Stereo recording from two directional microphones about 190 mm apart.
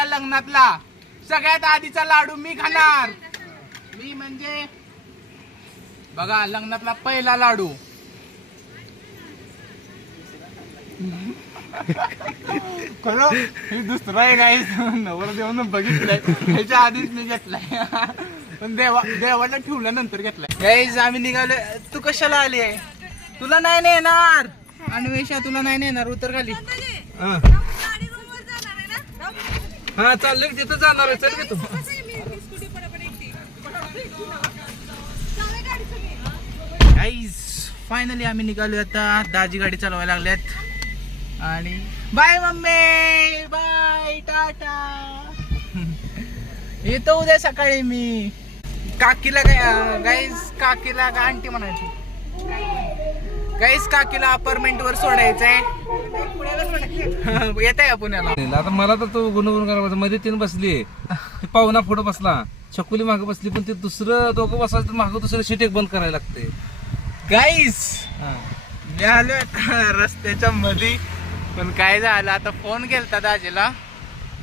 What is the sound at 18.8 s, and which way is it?
A man's voice, 10° right (ahead or behind).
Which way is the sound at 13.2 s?
5° right (ahead or behind).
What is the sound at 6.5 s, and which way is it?
Speech, 10° right (ahead or behind).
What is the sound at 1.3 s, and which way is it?
Speech, centre (ahead or behind).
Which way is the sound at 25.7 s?
50° left (ahead or behind).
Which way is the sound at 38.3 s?
55° left (ahead or behind).